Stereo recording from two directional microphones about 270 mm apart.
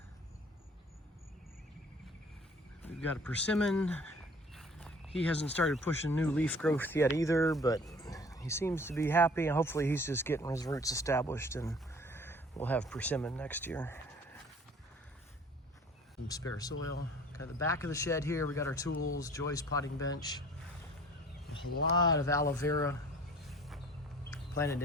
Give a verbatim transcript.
We've got a persimmon. He hasn't started pushing new leaf growth yet either, but he seems to be happy, and hopefully he's just getting his roots established, and we'll have persimmon next year. Some spare soil. Kind of the back of the shed here, we got our tools, Joy's potting bench. There's a lot of aloe vera planted in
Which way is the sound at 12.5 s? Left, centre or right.
Centre.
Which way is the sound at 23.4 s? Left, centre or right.
Centre.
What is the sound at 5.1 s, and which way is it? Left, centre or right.
Speech, centre.